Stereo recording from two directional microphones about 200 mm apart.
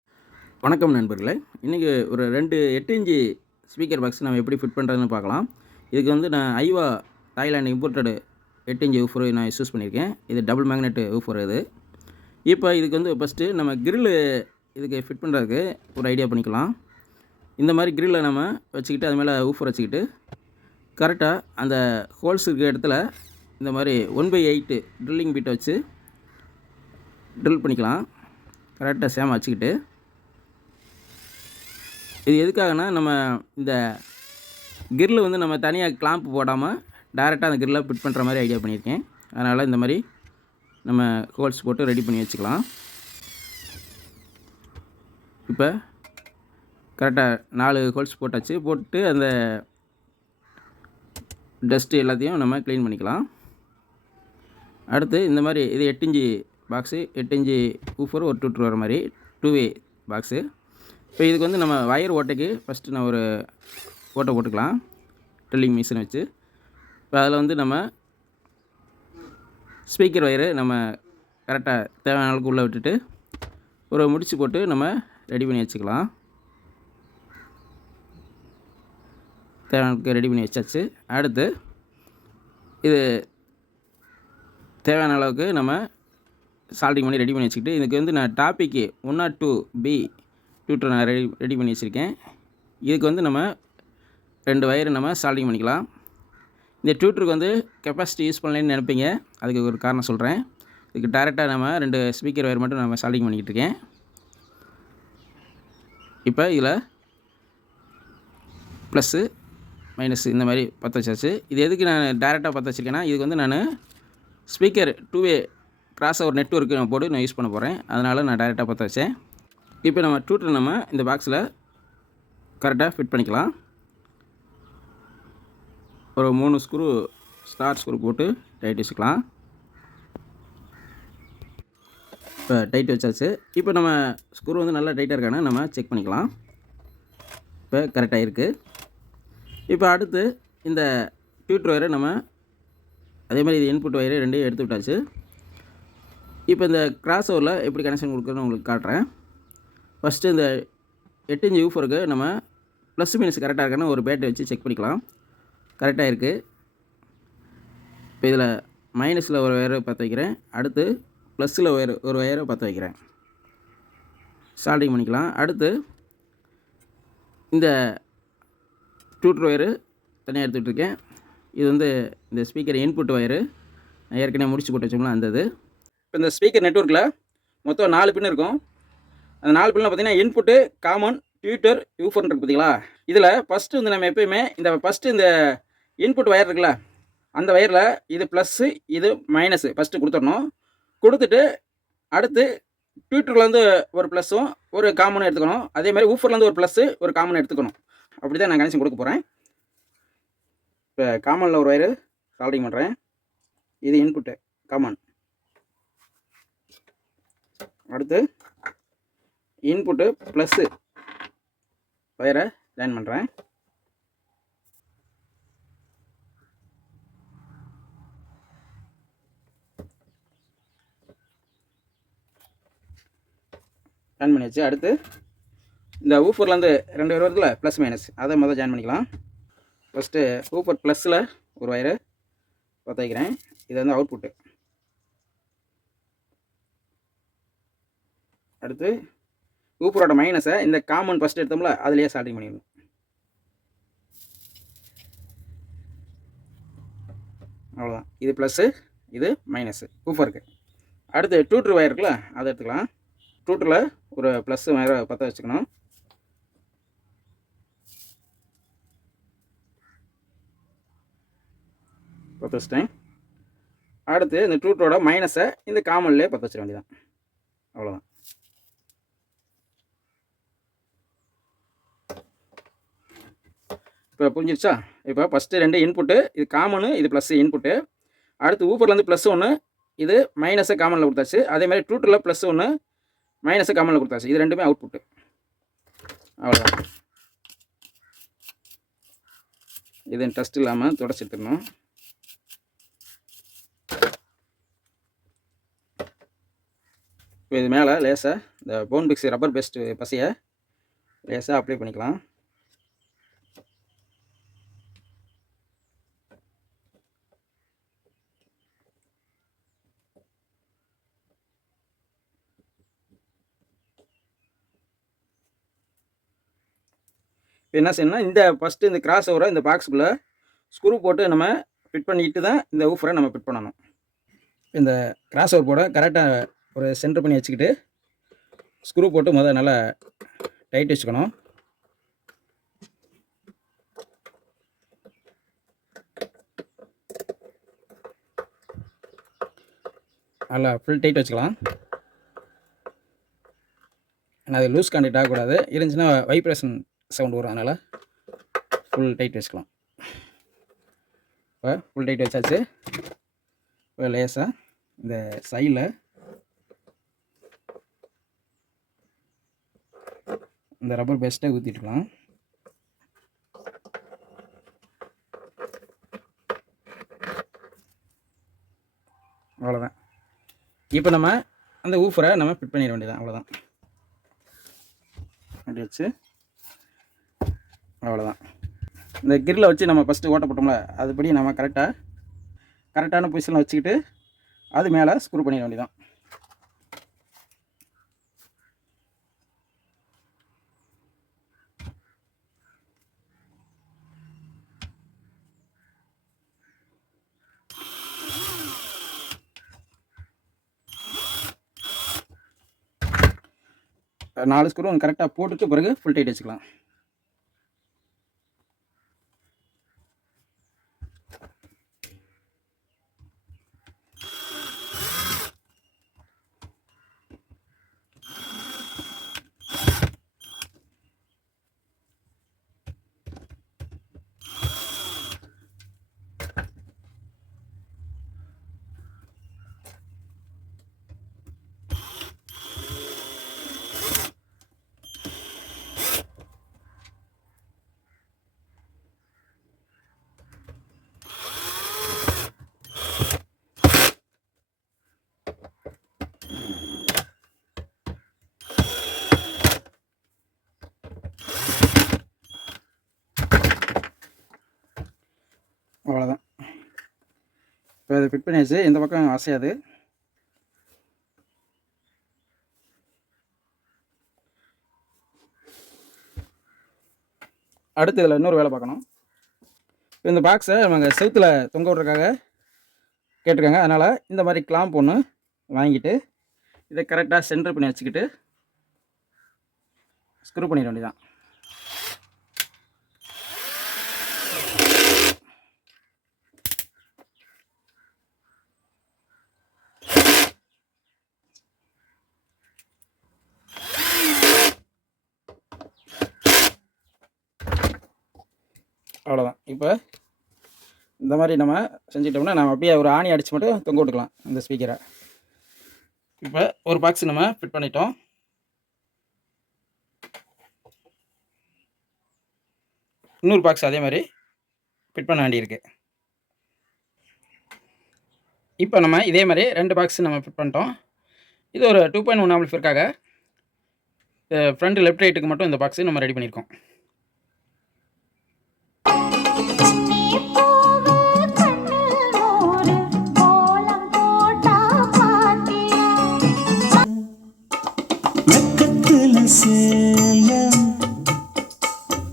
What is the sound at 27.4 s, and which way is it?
Speech, 10° left (ahead or behind).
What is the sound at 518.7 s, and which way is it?
Speech, centre (ahead or behind).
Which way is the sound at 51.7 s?
5° left (ahead or behind).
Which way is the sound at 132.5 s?
15° left (ahead or behind).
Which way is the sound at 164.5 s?
10° left (ahead or behind).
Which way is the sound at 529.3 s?
35° right (ahead or behind).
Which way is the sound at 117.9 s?
Centre (ahead or behind).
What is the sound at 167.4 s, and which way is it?
Speech, 5° left (ahead or behind).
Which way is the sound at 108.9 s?
5° left (ahead or behind).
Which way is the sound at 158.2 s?
10° left (ahead or behind).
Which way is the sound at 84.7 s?
5° left (ahead or behind).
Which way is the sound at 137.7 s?
10° left (ahead or behind).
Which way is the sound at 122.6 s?
10° left (ahead or behind).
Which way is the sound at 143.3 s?
10° left (ahead or behind).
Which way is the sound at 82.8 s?
5° left (ahead or behind).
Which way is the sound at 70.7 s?
5° left (ahead or behind).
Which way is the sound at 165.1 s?
10° left (ahead or behind).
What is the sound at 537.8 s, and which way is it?
Music, 5° right (ahead or behind).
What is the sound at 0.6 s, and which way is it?
Speech, 10° left (ahead or behind).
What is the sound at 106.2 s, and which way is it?
Speech, 5° left (ahead or behind).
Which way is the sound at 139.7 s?
10° left (ahead or behind).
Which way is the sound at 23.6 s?
10° left (ahead or behind).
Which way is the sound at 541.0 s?
5° right (ahead or behind).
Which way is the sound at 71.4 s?
5° left (ahead or behind).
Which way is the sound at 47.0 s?
10° left (ahead or behind).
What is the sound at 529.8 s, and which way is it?
Music of bollywood, 10° right (ahead or behind).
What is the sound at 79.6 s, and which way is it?
Speech, 10° left (ahead or behind).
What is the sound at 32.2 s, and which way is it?
Speech, 10° left (ahead or behind).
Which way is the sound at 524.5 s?
Centre (ahead or behind).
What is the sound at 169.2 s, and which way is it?
Speech, 5° left (ahead or behind).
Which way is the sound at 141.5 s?
10° left (ahead or behind).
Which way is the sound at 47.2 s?
5° left (ahead or behind).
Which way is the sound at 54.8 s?
10° left (ahead or behind).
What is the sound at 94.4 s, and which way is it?
Speech, 5° left (ahead or behind).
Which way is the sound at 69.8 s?
10° left (ahead or behind).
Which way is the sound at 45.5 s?
10° left (ahead or behind).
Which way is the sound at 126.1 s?
10° left (ahead or behind).